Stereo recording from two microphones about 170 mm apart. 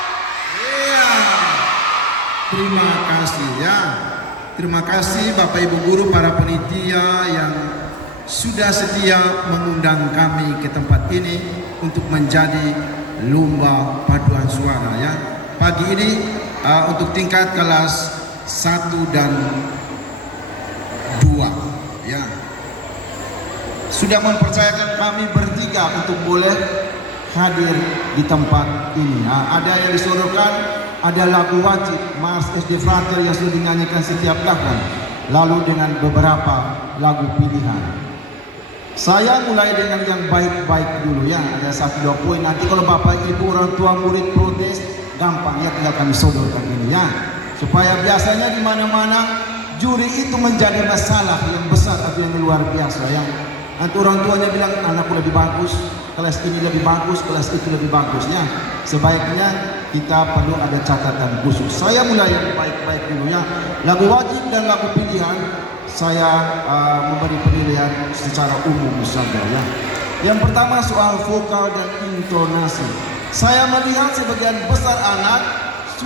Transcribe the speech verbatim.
Iya. Terima kasih ya. Terima kasih Bapak Ibu Guru, para panitia yang sudah setia mengundang kami ke tempat ini untuk menjadi lomba paduan suara ya. Pagi ini uh, untuk tingkat kelas satu dan dua ya. Sudah mempercayakan kami bertiga untuk boleh hadir di tempat ini. Nah, ada yang disodorkan, ada lagu wajib Mars S D Frater yang sudah dinyanyikan setiap tahun, lalu dengan beberapa lagu pilihan. Saya mulai dengan yang baik-baik dulu ya, ada satu dua poin. Nanti kalau Bapak Ibu orang tua murid protes, gampang ya, tinggal kami sodorkan ini ya. Supaya biasanya di mana-mana juri itu menjadi masalah yang besar atau yang luar biasa ya. Nanti orang tuanya bilang anakku lebih bagus, kelas ini lebih bagus, kelas itu lebih bagus ya. Sebaiknya kita perlu ada catatan khusus. Saya mulai yang baik-baik dulu ya. Lagu wajib dan lagu pilihan saya uh, memberi penilaian secara umum saja ya. Yang pertama soal vokal dan intonasi. Saya melihat sebagian besar anak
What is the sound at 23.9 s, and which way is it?
Speech, 65° right (ahead or behind).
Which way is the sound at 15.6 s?
75° right (ahead or behind).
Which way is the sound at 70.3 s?
40° right (ahead or behind).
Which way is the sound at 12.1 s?
80° right.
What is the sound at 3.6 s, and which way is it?
A man's voice, 75° right (ahead or behind).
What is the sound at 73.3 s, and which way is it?
A man's voice, 45° right (ahead or behind).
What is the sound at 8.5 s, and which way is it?
A man's voice, 75° right (ahead or behind).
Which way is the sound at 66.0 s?
40° right (ahead or behind).